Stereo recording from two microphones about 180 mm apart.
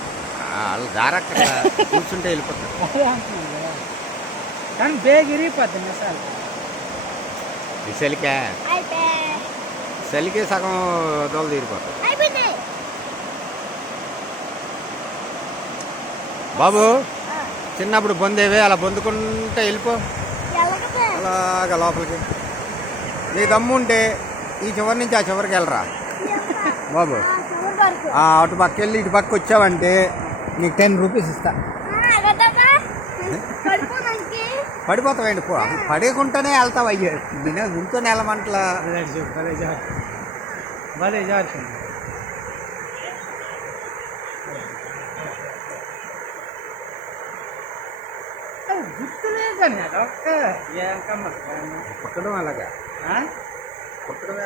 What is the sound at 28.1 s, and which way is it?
Speech, 10° left (ahead or behind).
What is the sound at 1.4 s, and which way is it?
Speech, 40° right (ahead or behind).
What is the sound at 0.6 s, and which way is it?
Speech, centre (ahead or behind).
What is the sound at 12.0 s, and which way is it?
Speech, 65° right (ahead or behind).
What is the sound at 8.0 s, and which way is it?
Speech, centre (ahead or behind).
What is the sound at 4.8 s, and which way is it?
Speech, 70° right (ahead or behind).